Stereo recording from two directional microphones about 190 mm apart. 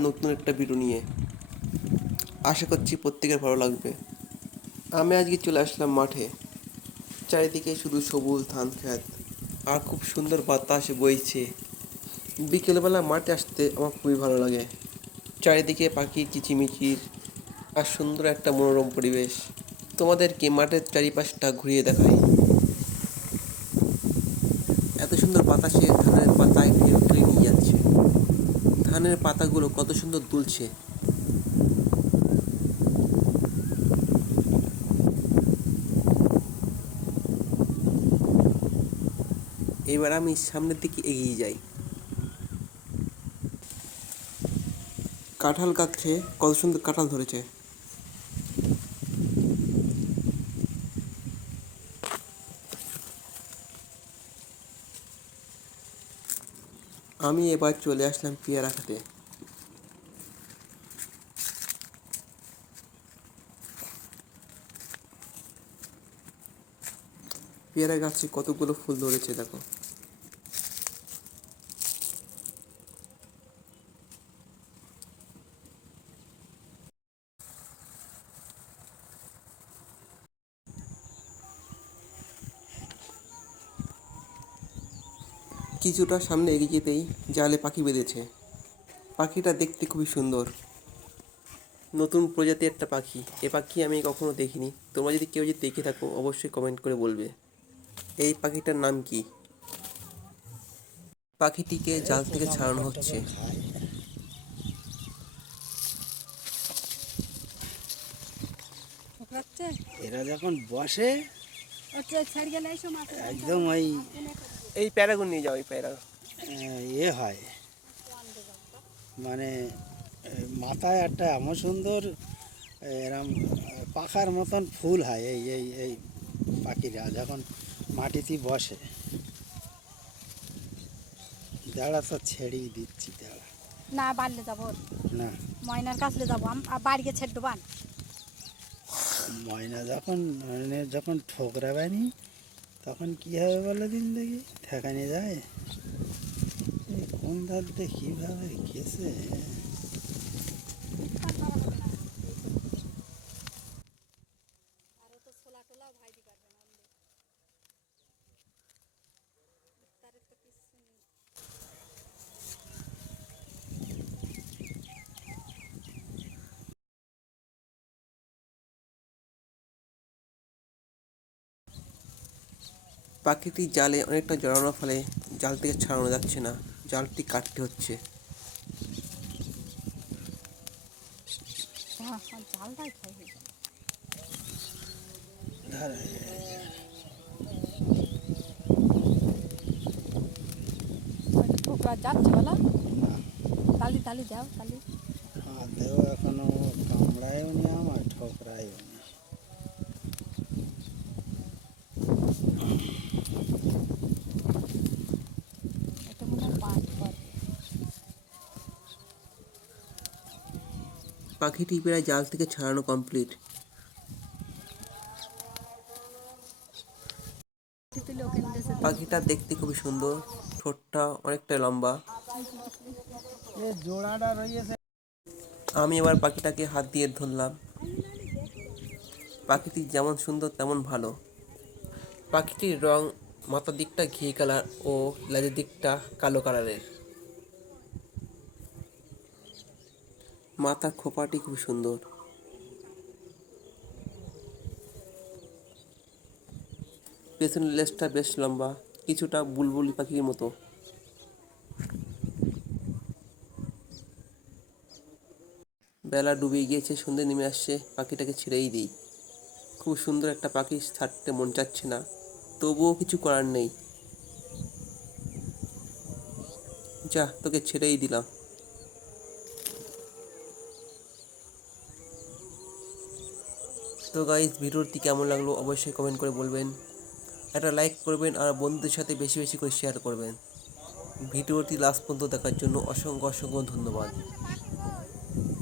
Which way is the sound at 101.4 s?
25° left (ahead or behind).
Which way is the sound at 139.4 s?
55° right (ahead or behind).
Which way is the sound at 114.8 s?
Centre (ahead or behind).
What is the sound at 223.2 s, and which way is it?
Speech, 30° right (ahead or behind).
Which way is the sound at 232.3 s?
25° left (ahead or behind).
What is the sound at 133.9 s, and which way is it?
Speech, 5° right (ahead or behind).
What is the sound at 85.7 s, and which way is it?
Speech, 20° left (ahead or behind).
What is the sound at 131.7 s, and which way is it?
Speech, 40° right (ahead or behind).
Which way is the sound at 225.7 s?
25° left (ahead or behind).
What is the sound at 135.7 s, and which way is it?
Speech, centre (ahead or behind).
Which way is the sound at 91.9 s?
25° left (ahead or behind).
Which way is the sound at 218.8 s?
25° left (ahead or behind).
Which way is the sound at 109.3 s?
55° right (ahead or behind).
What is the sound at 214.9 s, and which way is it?
Chicken, 40° right (ahead or behind).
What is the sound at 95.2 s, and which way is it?
Speech, 25° left (ahead or behind).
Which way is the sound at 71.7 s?
45° left (ahead or behind).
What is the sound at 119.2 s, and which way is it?
Speech, 50° right (ahead or behind).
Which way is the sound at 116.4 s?
50° right (ahead or behind).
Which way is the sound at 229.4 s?
20° left (ahead or behind).